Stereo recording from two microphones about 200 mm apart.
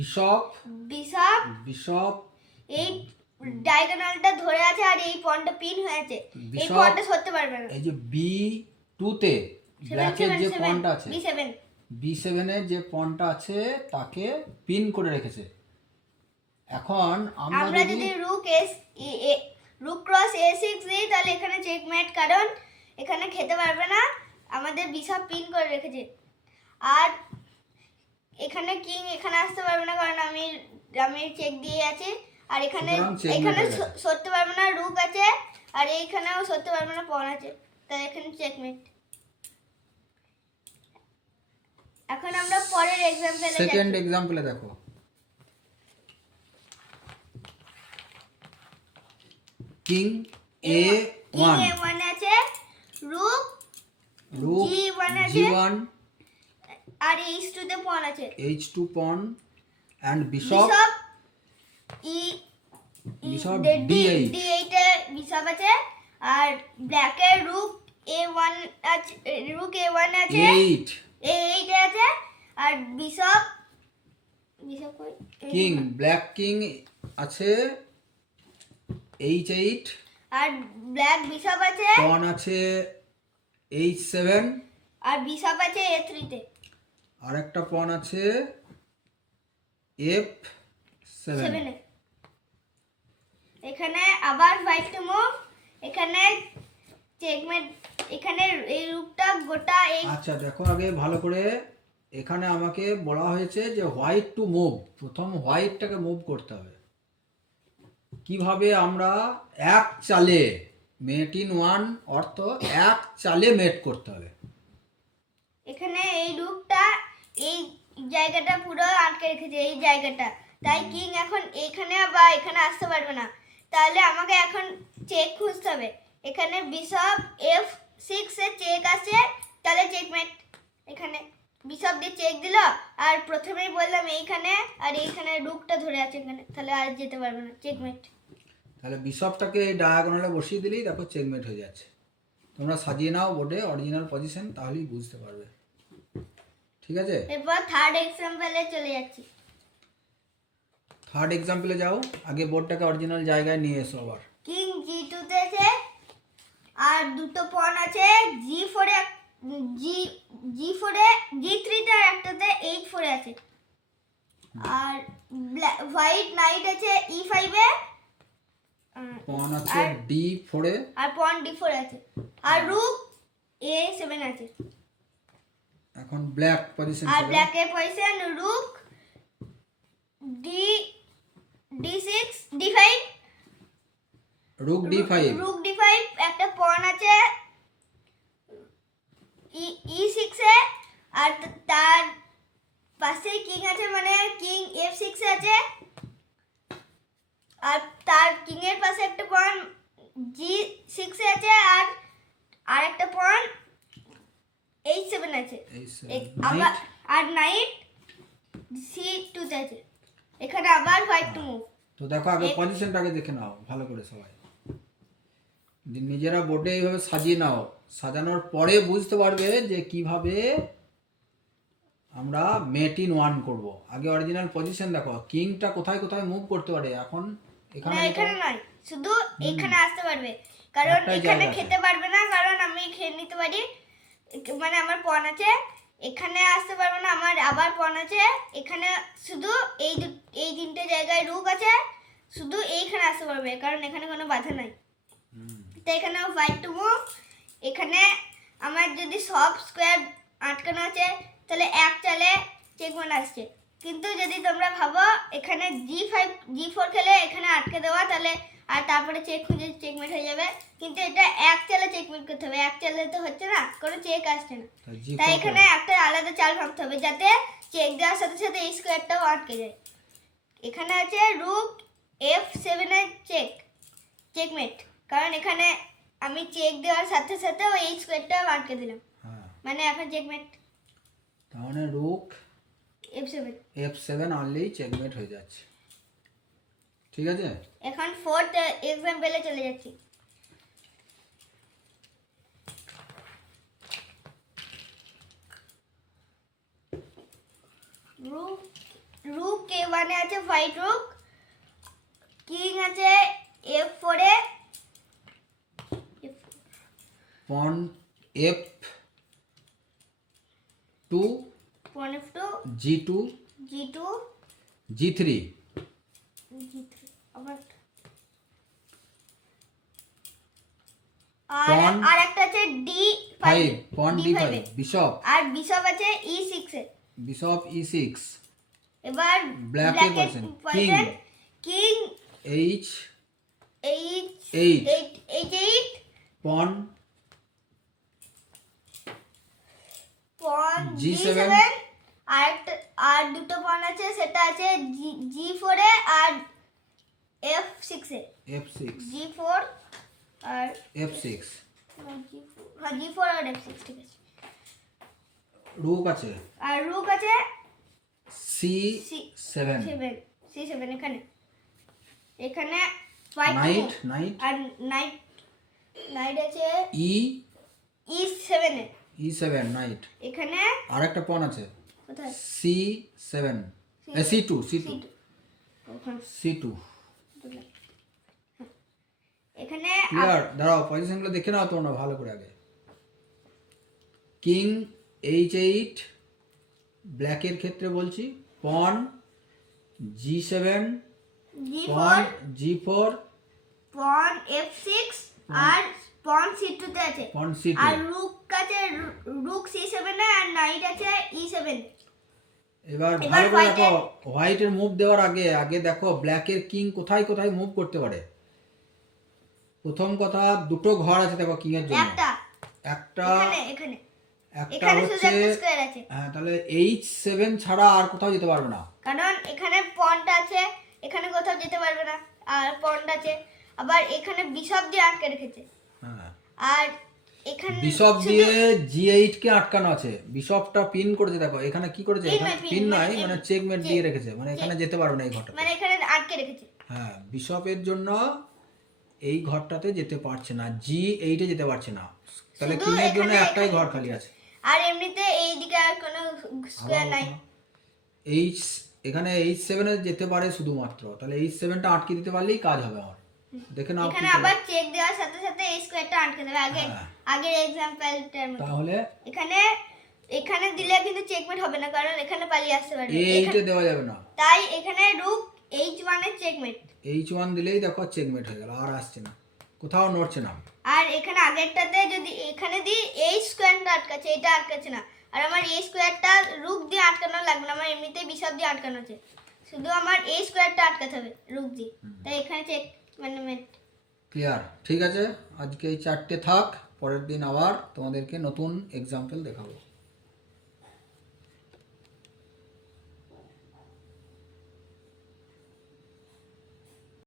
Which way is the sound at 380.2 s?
45° right (ahead or behind).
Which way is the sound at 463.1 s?
50° right (ahead or behind).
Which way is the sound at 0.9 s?
5° right (ahead or behind).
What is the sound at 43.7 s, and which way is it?
A man's voice, 45° right (ahead or behind).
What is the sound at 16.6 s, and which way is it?
Speech, 35° right (ahead or behind).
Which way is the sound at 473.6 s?
Centre (ahead or behind).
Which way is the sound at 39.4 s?
45° right (ahead or behind).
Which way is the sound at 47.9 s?
Centre (ahead or behind).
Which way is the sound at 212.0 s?
40° right (ahead or behind).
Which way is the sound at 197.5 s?
10° right (ahead or behind).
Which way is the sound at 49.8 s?
5° right (ahead or behind).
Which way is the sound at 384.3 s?
45° right (ahead or behind).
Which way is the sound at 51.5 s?
5° right (ahead or behind).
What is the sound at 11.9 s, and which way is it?
Speech, 40° right (ahead or behind).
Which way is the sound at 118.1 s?
5° right (ahead or behind).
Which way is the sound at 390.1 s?
45° right (ahead or behind).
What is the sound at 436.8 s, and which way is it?
Speech, 55° right (ahead or behind).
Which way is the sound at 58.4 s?
45° right (ahead or behind).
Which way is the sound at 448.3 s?
50° right (ahead or behind).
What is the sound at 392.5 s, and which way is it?
Speech, 45° right (ahead or behind).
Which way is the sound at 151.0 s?
45° right (ahead or behind).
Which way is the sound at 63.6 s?
10° right (ahead or behind).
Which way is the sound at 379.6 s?
5° right (ahead or behind).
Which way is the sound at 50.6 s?
45° right (ahead or behind).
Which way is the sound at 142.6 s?
50° right (ahead or behind).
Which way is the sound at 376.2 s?
40° right (ahead or behind).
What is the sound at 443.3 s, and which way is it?
Speech, 55° right (ahead or behind).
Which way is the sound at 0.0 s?
45° right (ahead or behind).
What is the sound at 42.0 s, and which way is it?
A child's voice, 5° right (ahead or behind).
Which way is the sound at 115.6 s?
5° right (ahead or behind).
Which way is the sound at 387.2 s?
45° right (ahead or behind).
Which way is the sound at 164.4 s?
10° right (ahead or behind).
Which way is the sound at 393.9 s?
10° right (ahead or behind).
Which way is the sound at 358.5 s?
45° right (ahead or behind).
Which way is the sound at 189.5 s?
5° right (ahead or behind).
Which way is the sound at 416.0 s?
40° right (ahead or behind).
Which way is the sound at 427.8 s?
50° right (ahead or behind).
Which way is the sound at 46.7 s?
10° left (ahead or behind).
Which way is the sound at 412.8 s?
40° right (ahead or behind).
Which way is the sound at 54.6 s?
5° right (ahead or behind).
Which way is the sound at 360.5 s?
5° right (ahead or behind).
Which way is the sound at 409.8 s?
45° right (ahead or behind).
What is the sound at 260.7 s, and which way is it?
A child's voice, 5° right (ahead or behind).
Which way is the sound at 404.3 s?
40° right (ahead or behind).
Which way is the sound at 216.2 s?
45° right (ahead or behind).